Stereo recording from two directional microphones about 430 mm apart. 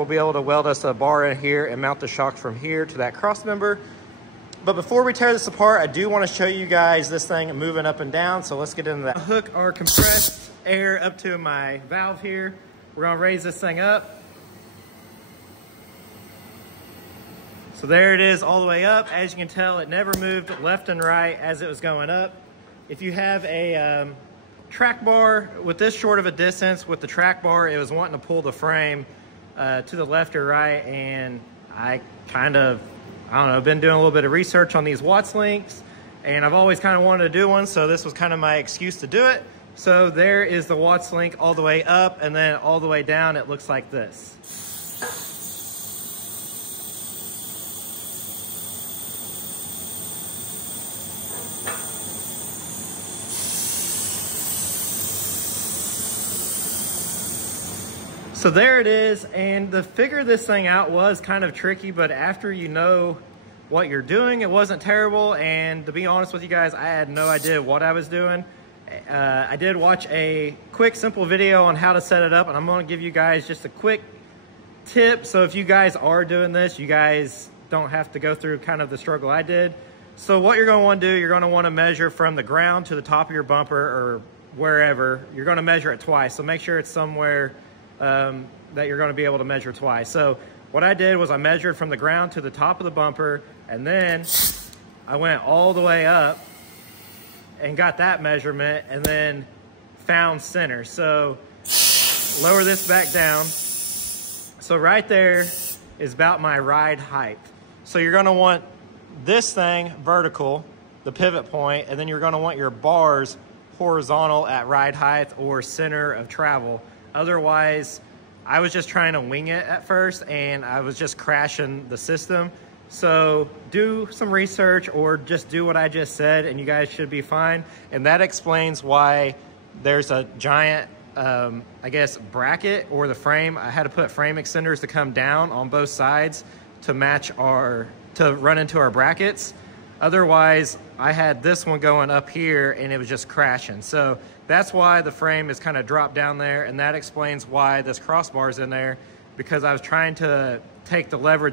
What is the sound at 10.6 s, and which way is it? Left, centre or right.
A man's voice, right.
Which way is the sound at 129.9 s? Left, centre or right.
Centre.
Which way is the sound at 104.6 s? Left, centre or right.
Right.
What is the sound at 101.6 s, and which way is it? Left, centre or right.
Owl, centre.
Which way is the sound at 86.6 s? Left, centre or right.
Right.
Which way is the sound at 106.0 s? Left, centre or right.
Right.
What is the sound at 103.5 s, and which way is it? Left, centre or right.
Spray, centre.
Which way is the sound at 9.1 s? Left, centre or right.
Right.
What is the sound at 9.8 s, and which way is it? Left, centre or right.
A man's voice, centre.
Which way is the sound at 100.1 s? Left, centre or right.
Right.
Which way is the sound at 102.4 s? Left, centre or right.
Right.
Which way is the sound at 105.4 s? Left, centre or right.
Centre.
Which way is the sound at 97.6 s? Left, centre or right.
Right.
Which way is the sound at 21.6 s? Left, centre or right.
Right.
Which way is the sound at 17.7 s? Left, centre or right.
Right.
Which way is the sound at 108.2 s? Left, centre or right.
Centre.